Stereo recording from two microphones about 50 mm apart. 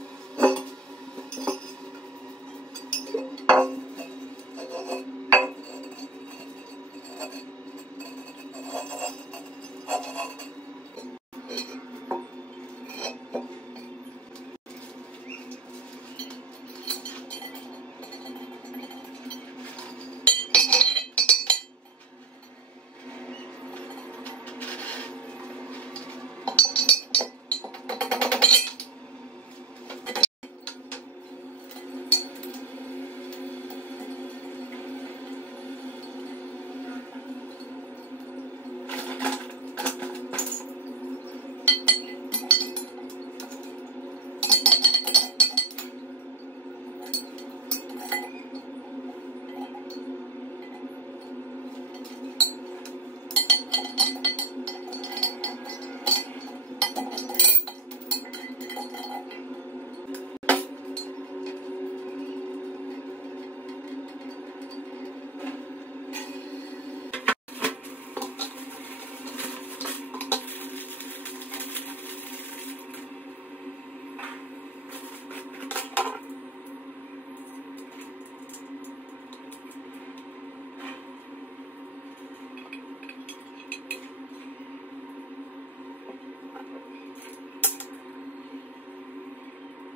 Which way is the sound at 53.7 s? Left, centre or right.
Left.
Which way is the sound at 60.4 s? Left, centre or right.
Left.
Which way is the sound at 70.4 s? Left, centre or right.
Left.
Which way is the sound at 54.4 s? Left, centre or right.
Left.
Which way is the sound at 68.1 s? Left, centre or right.
Right.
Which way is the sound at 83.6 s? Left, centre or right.
Left.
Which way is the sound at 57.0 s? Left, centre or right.
Left.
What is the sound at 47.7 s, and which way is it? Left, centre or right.
Clink, left.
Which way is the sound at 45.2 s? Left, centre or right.
Left.